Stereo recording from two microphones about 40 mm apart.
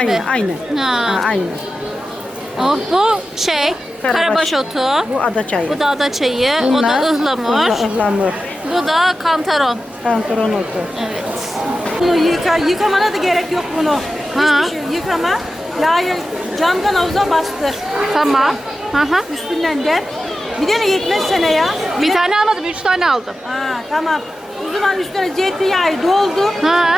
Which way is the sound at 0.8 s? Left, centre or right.
Centre.